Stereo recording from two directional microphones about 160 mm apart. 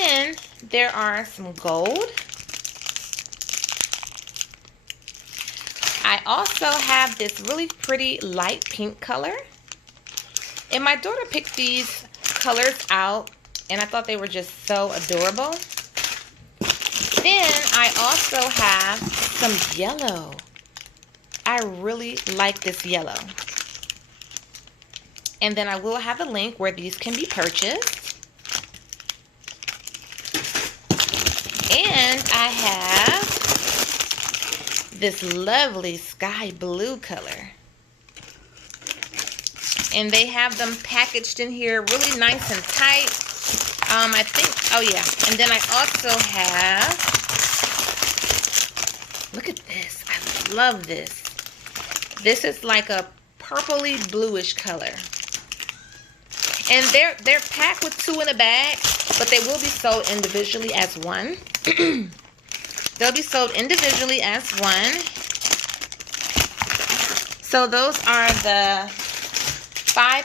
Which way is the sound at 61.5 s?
30° right (ahead or behind).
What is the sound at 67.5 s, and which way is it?
Speech, 15° right (ahead or behind).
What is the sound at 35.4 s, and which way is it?
Speech, 5° left (ahead or behind).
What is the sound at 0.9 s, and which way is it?
Speech, 15° left (ahead or behind).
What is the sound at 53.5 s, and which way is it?
Speech, 15° left (ahead or behind).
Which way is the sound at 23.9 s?
35° right (ahead or behind).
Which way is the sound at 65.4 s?
30° right (ahead or behind).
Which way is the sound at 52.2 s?
5° left (ahead or behind).